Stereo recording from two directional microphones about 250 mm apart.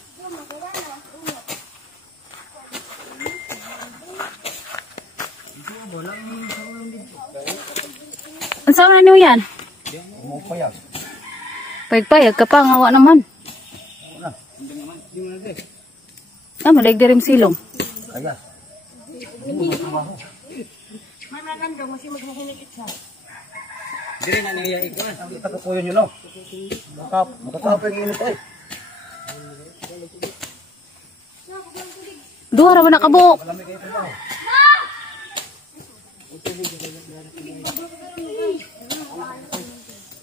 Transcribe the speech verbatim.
Ang saan na niyo yan? Payag. Payag-payag ka pa, ngawa naman. Ah, malag na rin silong. Kaya. Mananandong, masih magmahinig itsa. Diri na niya ikaw. Kita ko po yun yun, no? Makatapang yun ito eh. Duha raw na kabuk.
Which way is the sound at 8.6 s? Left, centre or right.
Centre.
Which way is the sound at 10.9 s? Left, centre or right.
Left.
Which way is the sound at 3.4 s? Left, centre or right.
Centre.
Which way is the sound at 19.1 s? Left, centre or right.
Left.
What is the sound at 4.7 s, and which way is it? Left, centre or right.
Walk, centre.